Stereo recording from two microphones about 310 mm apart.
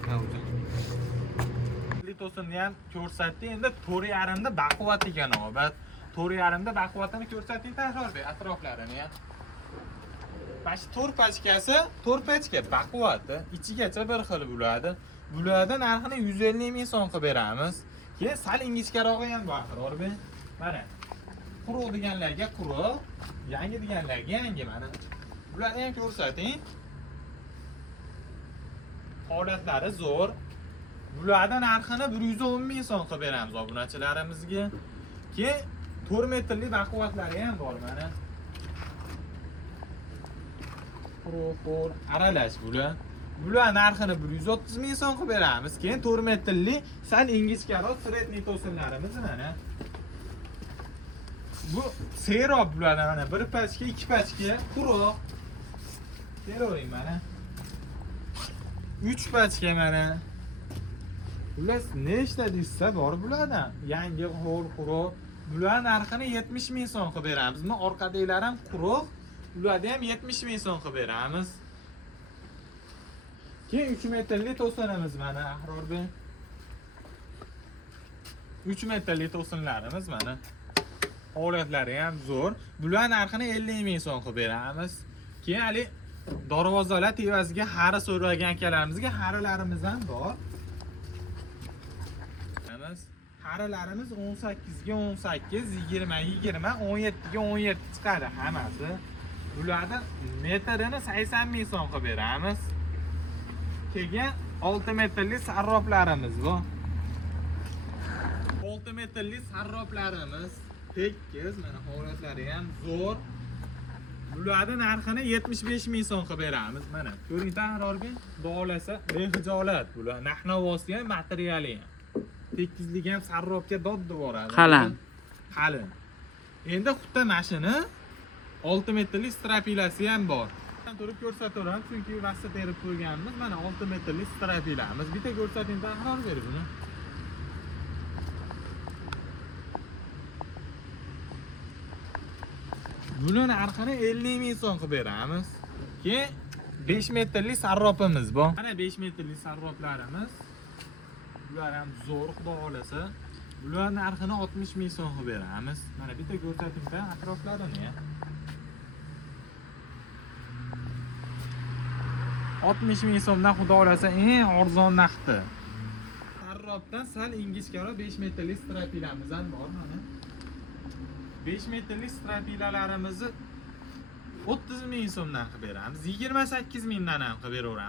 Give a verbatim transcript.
Plitosini ham ko'rsating. Endi to'rt yarim da baquvvat ekan obat. to'rt yarim da baquvvatini ko'rsating Tajorbek, atroflarini ham. Mana shu to'rt pachkasi, to'rt pachka baquvvati, ichigacha bir xil bo'ladi. Bulardan narxini yuz ellik ming so'm qilib beramiz. Keyin sal ingichkarog'i ham bor, Tajorbek. Mana quruq deganlarga quruq, yangi deganlarga yangi mana. Bularni ham ko'rsating. Holatlari zo'r. Bulardan narxini bir yuz o'n ming so'm qilib beramiz obunachilarimizga. Keyin to'rt metrli baquvvatlari ham bor mana. Quruq, aralash bular. Bular narxini bir yuz o'ttiz ming so'm qilib beramiz. Keyin to'rt metrli sal ingichkaroq sredniy to'sinlarimiz mana. Bu serob bulardan mana bir pachka, ikki pachka quruq. Teroring mana. uch pachka mana. Bular nechta desa bor bulardan. Yangi ho'l quruq. Bular narxini yetmish ming so'm qilib beramiz. Men orqadagilar ham quruq. Bularga ham yetmish ming so'm qilib beramiz. Keyin uch metrli to'sinimiz mana Ahrorbek. uch metrli to'sinlarimiz mana. Holatlari ham zo'r. Bular narxini ellik ming so'm qilib beramiz. Keyin hali darvozalar evaziga xari so'ragan akalarimizga xarilarimiz ham bor. Xarilarimiz o'n sakkiz ga o'n sakkiz, yigirma ga yigirma, o'n yetti ga o'n yetti chiqadi hammasi. Bulardan metrini sakson ming so'm qilib beramiz. Keyin olti metrli sarroblarimiz bor. olti metrli sarroblarimiz tekis, mana holatlari ham zo'r. Bularning narxini yetmish besh ming so'm qilib beramiz. Mana ko'ring Tajorbek, dolasa behijolat bular. Nahnavosi ham, materiali ham. Tekizligi ham sarrobga doddi boradi. Qalin. Qalin. Endi xuddi mashina olti metrli strapilasi ham bor. Turib ko'rsataman, chunki vaqtda terib qo'yganmiz. Mana olti metrli strapilamiz. Bitta ko'rsating Tajorbek buni. Buni narxini ellik ming so'm qilib beramiz. Keyin besh metrli sarrobimiz bor. Mana besh metrli sarroblarimiz. Bular ham zo'r, xudo xolasa. Bular narxini oltmish ming so'm qilib beramiz. Mana bitta ko'rsatingda atroflarini. oltmish ming so'mdan xudo xolasa eng arzon narxda. Sarrobdan sal ingichkaroq besh metrli strapilamiz ham bor mana. besh metrli strapilalarimizni o'ttiz ming so'mdan qilib beramiz. yigirma sakkiz mingdan ham qilib beraveramiz.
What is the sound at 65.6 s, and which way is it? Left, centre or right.
Speech, centre.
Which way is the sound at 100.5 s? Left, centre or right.
Centre.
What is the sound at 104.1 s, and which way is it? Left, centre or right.
Speech, centre.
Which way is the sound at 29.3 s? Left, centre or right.
Left.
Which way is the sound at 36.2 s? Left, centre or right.
Centre.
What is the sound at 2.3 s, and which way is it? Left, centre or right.
Speech, centre.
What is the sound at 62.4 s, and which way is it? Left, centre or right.
Speech, left.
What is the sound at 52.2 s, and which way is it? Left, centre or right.
Speech, centre.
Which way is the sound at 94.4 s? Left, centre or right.
Centre.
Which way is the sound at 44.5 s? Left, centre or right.
Centre.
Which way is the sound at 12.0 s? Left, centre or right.
Centre.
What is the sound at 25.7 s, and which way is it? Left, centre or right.
Speech, centre.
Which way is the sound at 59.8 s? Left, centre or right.
Right.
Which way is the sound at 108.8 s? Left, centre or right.
Centre.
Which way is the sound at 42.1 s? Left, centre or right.
Left.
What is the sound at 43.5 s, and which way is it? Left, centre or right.
Speech, centre.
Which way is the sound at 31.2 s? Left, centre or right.
Centre.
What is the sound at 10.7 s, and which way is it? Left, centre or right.
Speech, left.